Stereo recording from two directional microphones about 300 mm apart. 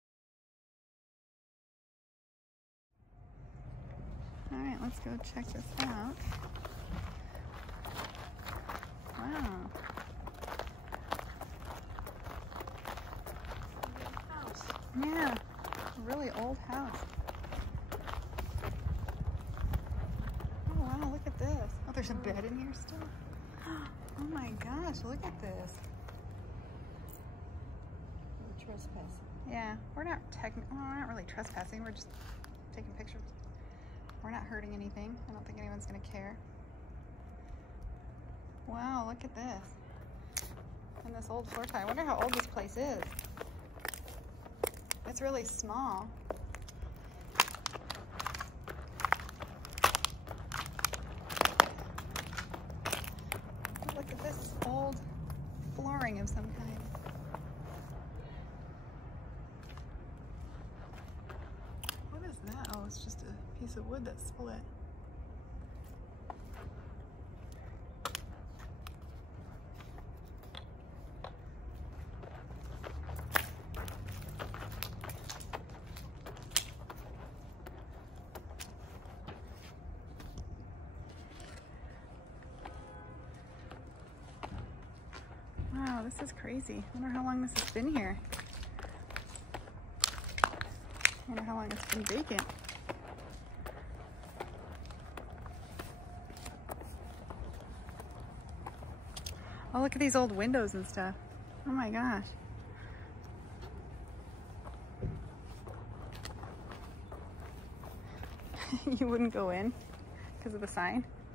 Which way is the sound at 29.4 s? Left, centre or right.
Centre.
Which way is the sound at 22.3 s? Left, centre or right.
Centre.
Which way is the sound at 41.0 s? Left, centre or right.
Centre.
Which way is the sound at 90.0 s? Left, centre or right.
Centre.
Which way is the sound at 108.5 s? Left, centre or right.
Centre.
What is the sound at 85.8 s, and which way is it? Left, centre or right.
A woman's voice, centre.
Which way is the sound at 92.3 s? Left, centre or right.
Centre.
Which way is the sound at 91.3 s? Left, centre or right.
Centre.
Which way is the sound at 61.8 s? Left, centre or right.
Centre.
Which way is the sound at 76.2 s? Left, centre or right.
Centre.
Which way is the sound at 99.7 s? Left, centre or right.
Centre.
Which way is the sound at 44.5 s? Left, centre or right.
Centre.